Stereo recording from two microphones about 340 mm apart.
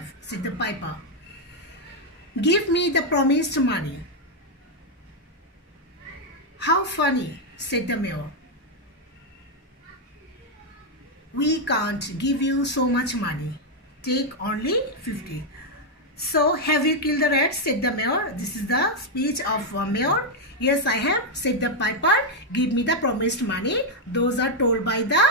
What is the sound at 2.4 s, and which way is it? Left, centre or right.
Speech, left.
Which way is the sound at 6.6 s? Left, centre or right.
Left.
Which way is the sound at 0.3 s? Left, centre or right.
Left.